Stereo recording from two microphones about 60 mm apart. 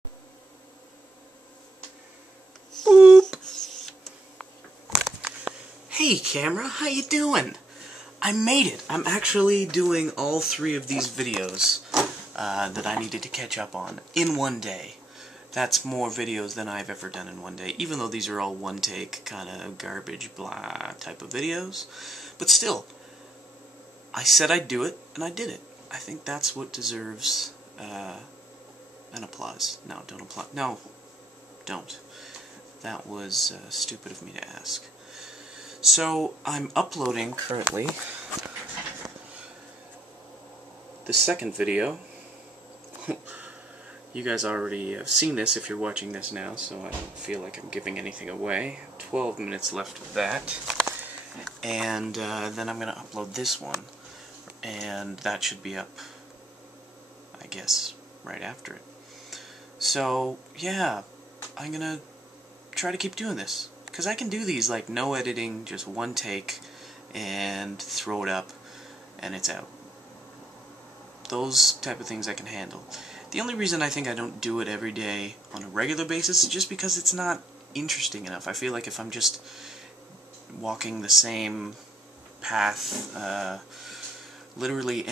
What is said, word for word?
Boop. Hey camera, how you doing? I made it. I'm actually doing all three of these videos uh, that I needed to catch up on in one day. That's more videos than I've ever done in one day, even though these are all one-take, kind of garbage, blah type of videos. But still, I said I'd do it, and I did it. I think that's what deserves uh, an applause. No, don't applaud. No, don't. That was uh, stupid of me to ask. So, I'm uploading currently the second video. You guys already have seen this if you're watching this now, so I don't feel like I'm giving anything away. twelve minutes left of that. And uh, then I'm going to upload this one. And that should be up, I guess, right after it. So, yeah, I'm going to try to keep doing this. Because I can do these like no editing, just one take, and throw it up, and it's out. Those type of things I can handle. The only reason I think I don't do it every day on a regular basis is just because it's not interesting enough. I feel like if I'm just walking the same path, uh, literally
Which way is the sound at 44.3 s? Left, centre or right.
Centre.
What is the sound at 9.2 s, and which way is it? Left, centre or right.
Speech, centre.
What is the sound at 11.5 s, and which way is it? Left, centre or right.
Speech, centre.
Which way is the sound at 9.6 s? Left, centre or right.
Centre.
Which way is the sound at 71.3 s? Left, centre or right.
Centre.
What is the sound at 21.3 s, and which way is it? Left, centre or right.
Speech, centre.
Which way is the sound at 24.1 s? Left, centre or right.
Centre.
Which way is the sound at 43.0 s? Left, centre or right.
Right.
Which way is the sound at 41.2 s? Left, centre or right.
Centre.